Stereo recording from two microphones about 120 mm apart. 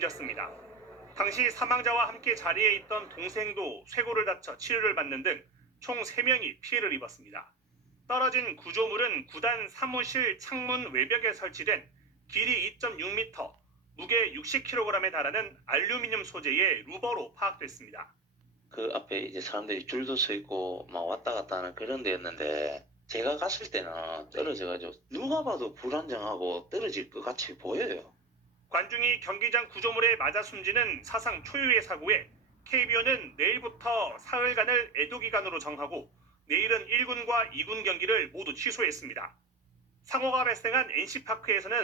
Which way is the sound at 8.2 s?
30° right (ahead or behind).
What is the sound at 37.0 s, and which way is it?
A man's voice, 30° right (ahead or behind).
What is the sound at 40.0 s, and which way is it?
A man's voice, 25° right (ahead or behind).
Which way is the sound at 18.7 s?
30° right (ahead or behind).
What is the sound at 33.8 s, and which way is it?
A man's voice, 30° right (ahead or behind).